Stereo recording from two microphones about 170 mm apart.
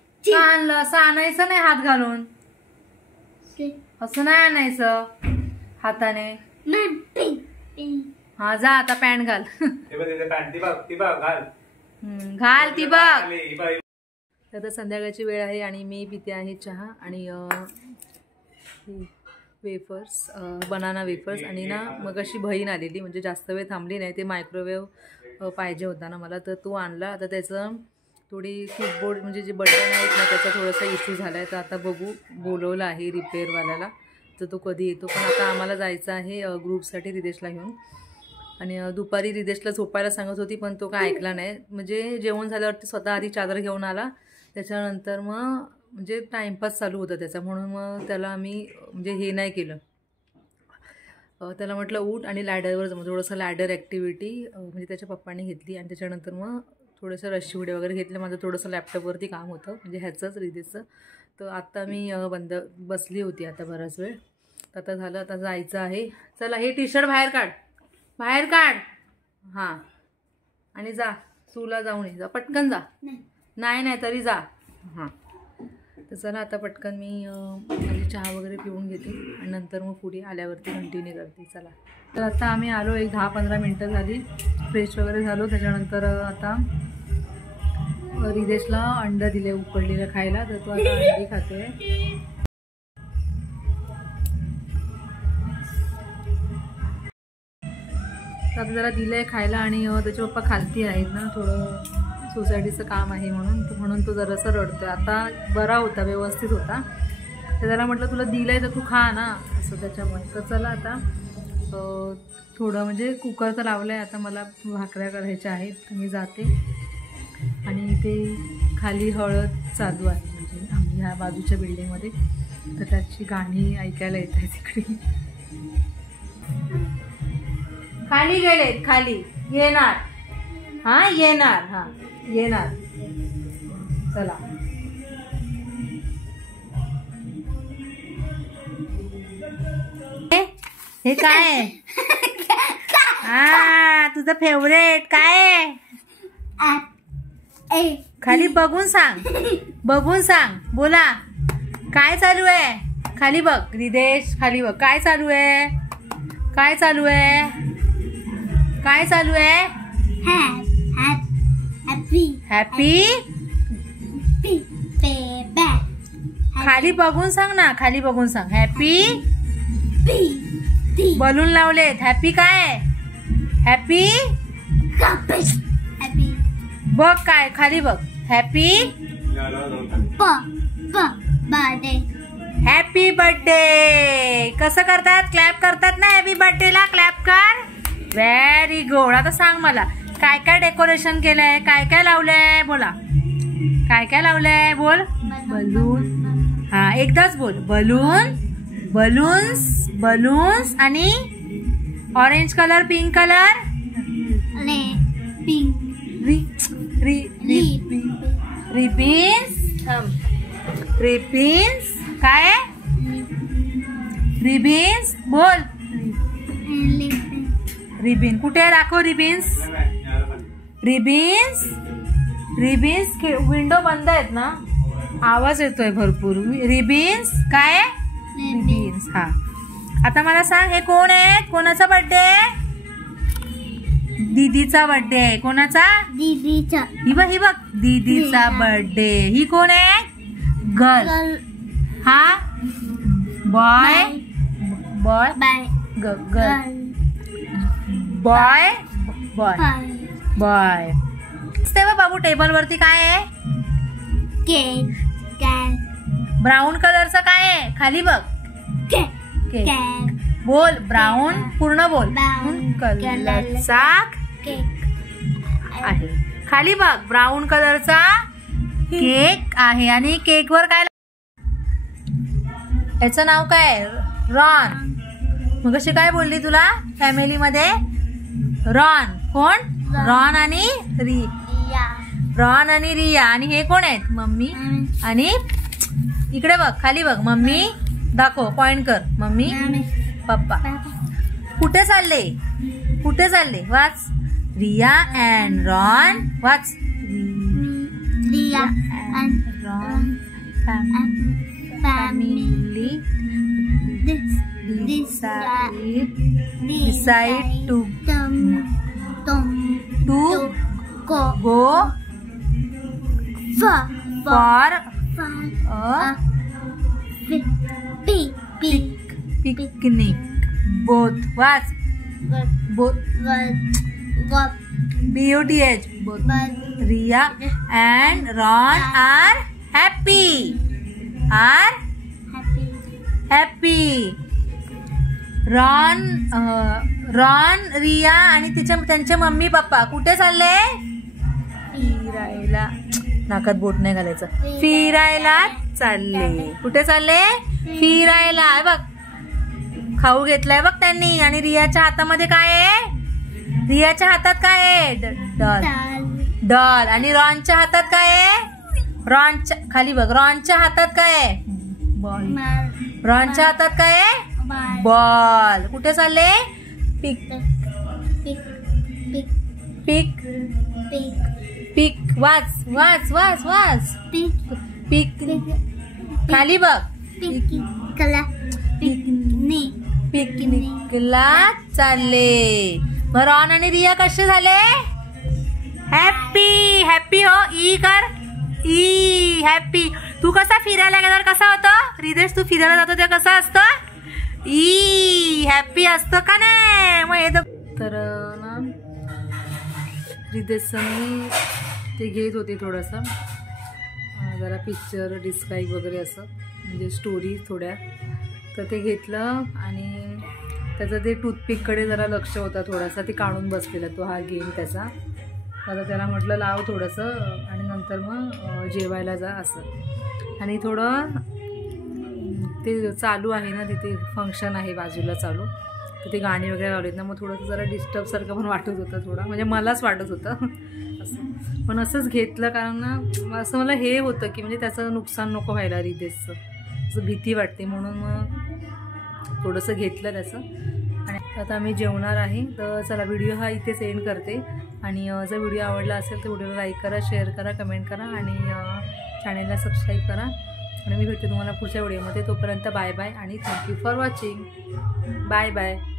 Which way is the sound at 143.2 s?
15° right (ahead or behind).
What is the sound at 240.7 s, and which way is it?
Speech, 20° right (ahead or behind).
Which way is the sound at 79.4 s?
Centre (ahead or behind).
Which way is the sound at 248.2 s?
20° right (ahead or behind).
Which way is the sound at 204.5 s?
5° left (ahead or behind).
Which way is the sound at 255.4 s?
Centre (ahead or behind).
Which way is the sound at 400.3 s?
Centre (ahead or behind).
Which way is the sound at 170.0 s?
15° left (ahead or behind).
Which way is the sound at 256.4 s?
10° right (ahead or behind).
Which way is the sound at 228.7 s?
5° right (ahead or behind).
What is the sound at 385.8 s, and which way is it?
Speech, 15° right (ahead or behind).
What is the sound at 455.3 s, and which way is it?
Speech, 15° left (ahead or behind).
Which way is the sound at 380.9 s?
25° right (ahead or behind).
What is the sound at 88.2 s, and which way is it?
Music, 10° left (ahead or behind).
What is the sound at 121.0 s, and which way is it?
Speech, 5° left (ahead or behind).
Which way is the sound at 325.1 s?
15° right (ahead or behind).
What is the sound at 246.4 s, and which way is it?
Speech, 10° left (ahead or behind).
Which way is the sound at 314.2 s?
10° right (ahead or behind).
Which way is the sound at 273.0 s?
20° right (ahead or behind).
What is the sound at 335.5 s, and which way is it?
Speech, 20° right (ahead or behind).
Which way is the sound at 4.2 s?
15° right (ahead or behind).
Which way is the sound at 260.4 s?
10° right (ahead or behind).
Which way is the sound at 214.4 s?
10° right (ahead or behind).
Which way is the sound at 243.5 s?
20° right (ahead or behind).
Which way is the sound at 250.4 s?
15° right (ahead or behind).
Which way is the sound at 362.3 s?
10° left (ahead or behind).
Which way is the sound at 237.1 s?
15° right (ahead or behind).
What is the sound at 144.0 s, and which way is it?
Speech, 10° right (ahead or behind).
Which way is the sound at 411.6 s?
10° left (ahead or behind).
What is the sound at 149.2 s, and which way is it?
Speech, 15° left (ahead or behind).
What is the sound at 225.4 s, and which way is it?
A woman's voice, centre (ahead or behind).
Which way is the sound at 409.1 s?
5° left (ahead or behind).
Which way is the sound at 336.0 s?
20° right (ahead or behind).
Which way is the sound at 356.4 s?
20° right (ahead or behind).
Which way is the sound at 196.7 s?
10° right (ahead or behind).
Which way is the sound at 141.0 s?
15° right (ahead or behind).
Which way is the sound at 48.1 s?
5° right (ahead or behind).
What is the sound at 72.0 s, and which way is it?
A woman's voice, 10° right (ahead or behind).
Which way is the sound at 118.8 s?
5° left (ahead or behind).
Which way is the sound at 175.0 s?
15° left (ahead or behind).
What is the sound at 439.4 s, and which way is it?
Speech, 5° left (ahead or behind).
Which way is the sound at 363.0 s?
15° right (ahead or behind).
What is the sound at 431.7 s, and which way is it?
Speech, 10° left (ahead or behind).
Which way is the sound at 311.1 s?
10° right (ahead or behind).